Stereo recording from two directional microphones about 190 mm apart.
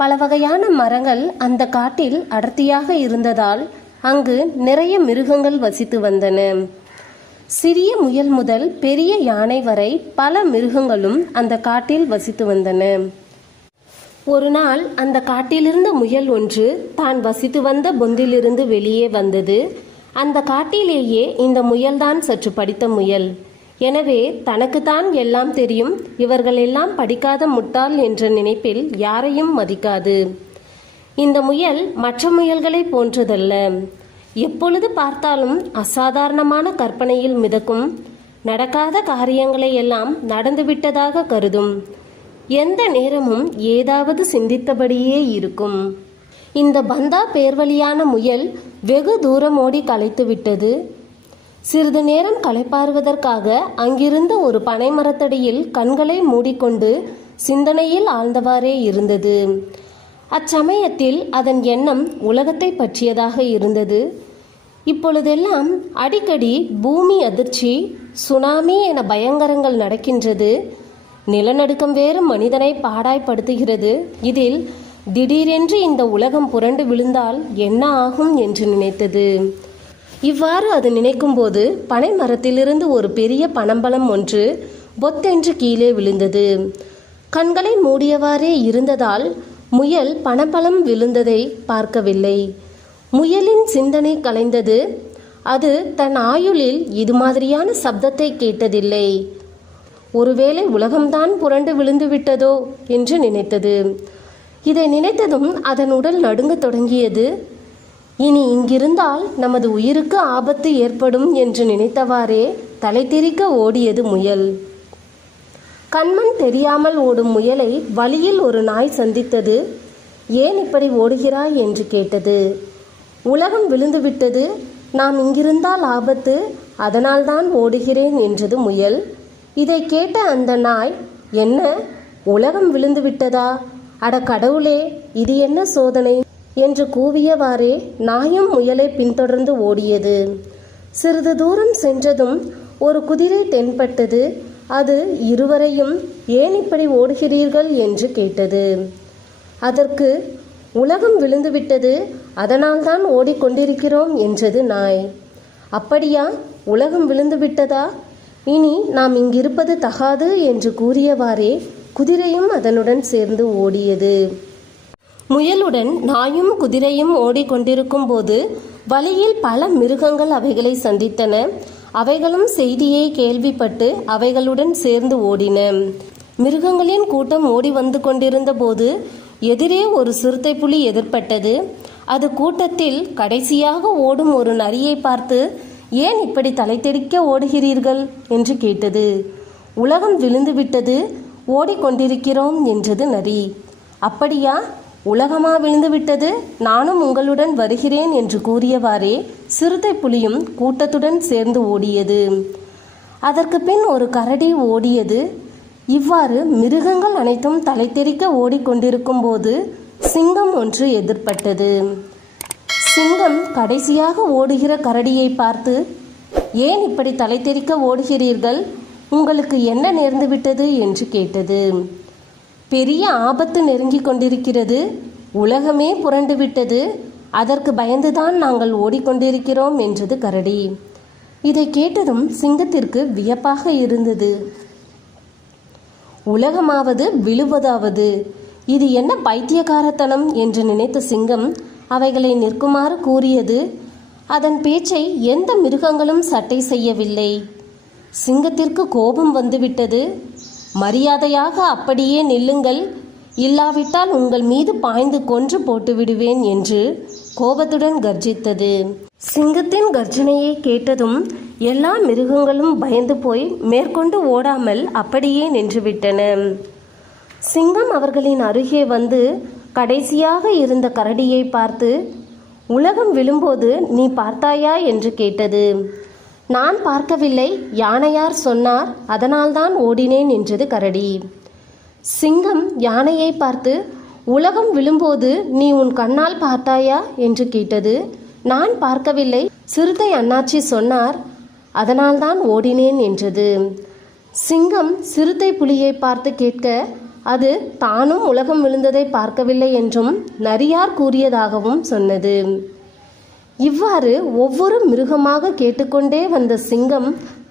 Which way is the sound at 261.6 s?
15° left (ahead or behind).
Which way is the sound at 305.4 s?
10° left (ahead or behind).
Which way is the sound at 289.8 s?
25° right (ahead or behind).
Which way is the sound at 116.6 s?
15° right (ahead or behind).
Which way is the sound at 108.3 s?
20° right (ahead or behind).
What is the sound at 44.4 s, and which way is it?
A woman's voice, 10° left (ahead or behind).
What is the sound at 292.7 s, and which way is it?
A woman's voice, 10° left (ahead or behind).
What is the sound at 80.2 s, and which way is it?
A woman's voice, centre (ahead or behind).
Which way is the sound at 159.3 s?
15° left (ahead or behind).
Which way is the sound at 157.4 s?
15° left (ahead or behind).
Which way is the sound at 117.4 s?
10° left (ahead or behind).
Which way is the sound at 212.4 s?
Centre (ahead or behind).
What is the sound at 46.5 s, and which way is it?
A woman's voice, 25° left (ahead or behind).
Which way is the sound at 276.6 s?
10° right (ahead or behind).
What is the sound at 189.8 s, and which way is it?
A woman's voice, 10° left (ahead or behind).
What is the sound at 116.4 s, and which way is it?
A woman's voice, 10° left (ahead or behind).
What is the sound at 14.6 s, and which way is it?
A woman's voice, 40° left (ahead or behind).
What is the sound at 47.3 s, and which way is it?
A woman's voice, 25° left (ahead or behind).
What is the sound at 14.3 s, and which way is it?
A woman's voice, 25° left (ahead or behind).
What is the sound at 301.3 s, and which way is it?
A woman's voice, 15° right (ahead or behind).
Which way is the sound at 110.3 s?
5° left (ahead or behind).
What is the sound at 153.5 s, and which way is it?
A woman's voice, 15° left (ahead or behind).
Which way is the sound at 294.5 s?
25° right (ahead or behind).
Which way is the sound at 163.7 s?
15° left (ahead or behind).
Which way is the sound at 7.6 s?
15° left (ahead or behind).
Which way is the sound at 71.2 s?
25° left (ahead or behind).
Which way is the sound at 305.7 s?
15° right (ahead or behind).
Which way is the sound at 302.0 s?
10° left (ahead or behind).